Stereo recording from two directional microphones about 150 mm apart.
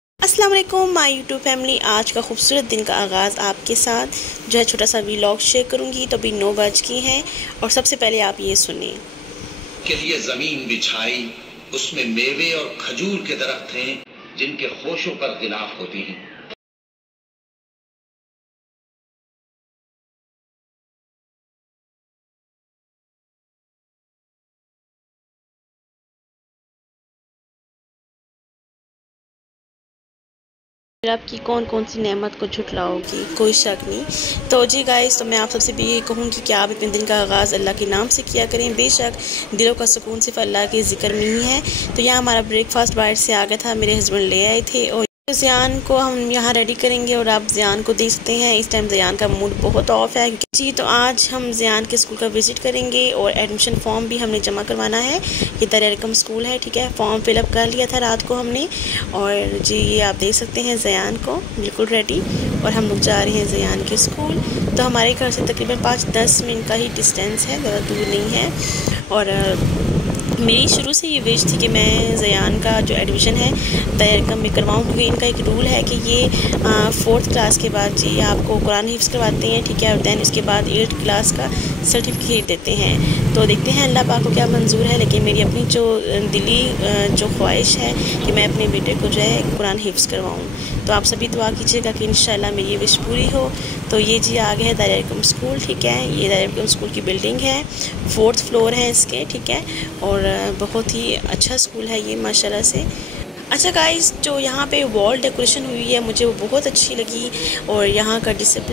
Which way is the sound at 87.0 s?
10° left (ahead or behind).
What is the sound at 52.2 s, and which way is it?
Speech, 10° left (ahead or behind).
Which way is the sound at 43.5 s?
20° left (ahead or behind).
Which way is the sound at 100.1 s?
10° left (ahead or behind).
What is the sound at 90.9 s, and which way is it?
A woman's voice, 10° left (ahead or behind).